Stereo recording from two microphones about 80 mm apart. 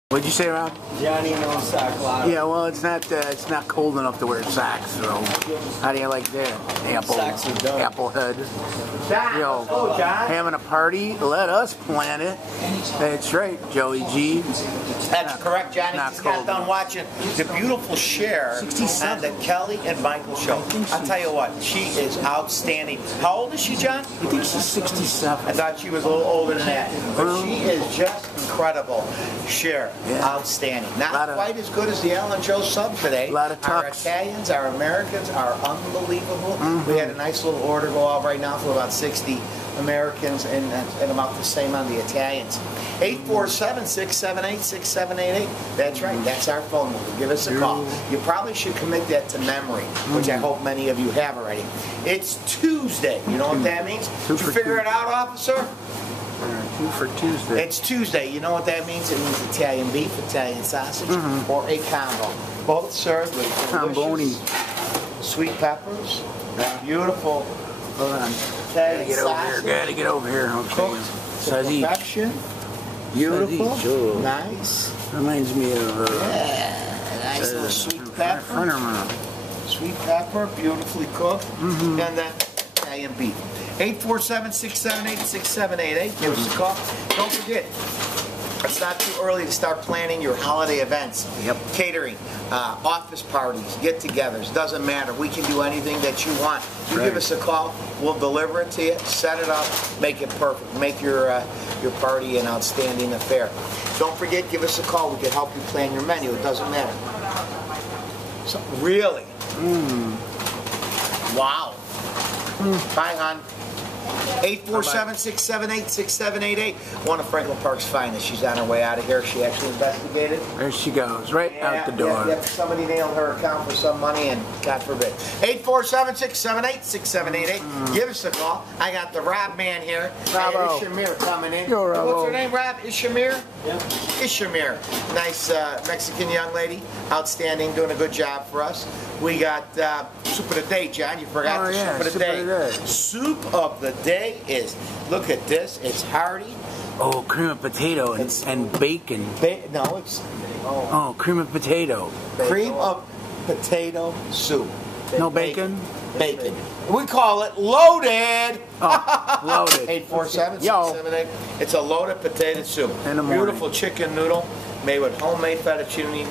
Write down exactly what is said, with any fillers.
What'd you say, Rob? Johnny no sock lotto. Yeah, well, it's not uh, it's not cold enough to wear socks. So, how do you like that? Apple, socks are done. Applehead. John, you know, oh, John. Having a party. Let us plan it. That's right, Joey G. That's not, correct, Johnny. Just got done watching the beautiful Cher on the Kelly and Michael show. I'll tell you what, she is outstanding. How old is she, John? I think she's sixty-seven. I thought she was a little older than that, but she is just incredible. Cher. Yeah. Outstanding. Not quite as good as the Alan Joe sub today. A lot of our Italians, our Americans are unbelievable. Mm-hmm. We had a nice little order go out right now for about sixty Americans and, and about the same on the Italians. eight four seven, six seven eight, six seven eight eight. That's right. That's our phone number. Give us a call. You probably should commit that to memory, which I hope many of you have already. It's Tuesday. You know what that means? Did you figure it out, officer? Two for Tuesday. It's Tuesday. You know what that means? It means Italian beef, Italian sausage, mm-hmm. or a combo. Both served with delicious sweet peppers, yeah. beautiful Hold on. Italian Gotta get over sausage. here. Gotta get over here. Okay. Cooked to perfection. Beautiful. Sure. Nice. Reminds me of uh, yeah, nice uh, little sweet pepper. Sweet pepper, beautifully cooked, mm-hmm. and then Italian beef. eight four seven, six seven eight, six seven eight eight. Give us a call. Don't forget, it's not too early to start planning your holiday events. Yep. Catering, uh, office parties, get-togethers. Doesn't matter. We can do anything that you want. You right. give us a call. We'll deliver it to you. Set it up. Make it perfect. Make your uh, your party an outstanding affair. Don't forget, give us a call. We can help you plan your menu. It doesn't matter. So, really? Mm. Wow. Mm. Bye, hon. eight four seven, six seven eight, six seven eight eight. One of Franklin Park's finest. She's on her way out of here. She actually investigated. There she goes, right yeah, out the door. Yeah, yeah, somebody nailed her account for some money, and God forbid. eight four seven, six seven eight, six seven eight eight. Mm. Give us a call. I got the Rob man here. Bravo. And Ishamir coming in. Yo, What's her name, Rob? Ishamir? Yeah. Ishamir. Nice uh, Mexican young lady. Outstanding. Doing a good job for us. We got uh, soup of the day, John. You forgot oh, the yeah, soup, of the, soup day. of the day. Soup of the day is, look at this, it's hearty. Oh, cream of potato and, and bacon. Ba no, it's... Oh. oh, cream of potato. Cream of potato soup. No bacon? Bacon. bacon. We call it loaded. Oh, loaded. eight four seven, six seven eight. It's a loaded potato soup. In the morning. Beautiful chicken noodle made with homemade fettuccine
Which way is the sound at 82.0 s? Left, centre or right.
Centre.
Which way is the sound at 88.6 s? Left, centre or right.
Centre.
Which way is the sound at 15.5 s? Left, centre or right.
Centre.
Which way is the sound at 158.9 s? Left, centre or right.
Centre.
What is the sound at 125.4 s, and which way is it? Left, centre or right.
Speech, centre.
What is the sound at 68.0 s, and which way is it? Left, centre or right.
Speech, centre.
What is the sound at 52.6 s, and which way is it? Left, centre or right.
Speech, centre.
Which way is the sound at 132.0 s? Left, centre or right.
Right.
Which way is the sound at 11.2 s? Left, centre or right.
Centre.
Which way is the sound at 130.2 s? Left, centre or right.
Centre.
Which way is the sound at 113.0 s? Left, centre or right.
Centre.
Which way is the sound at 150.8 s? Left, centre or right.
Right.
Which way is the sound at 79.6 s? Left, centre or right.
Centre.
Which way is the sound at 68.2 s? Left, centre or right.
Centre.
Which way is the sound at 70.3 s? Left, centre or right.
Right.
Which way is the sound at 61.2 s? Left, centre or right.
Centre.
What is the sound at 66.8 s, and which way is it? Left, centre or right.
Speech, centre.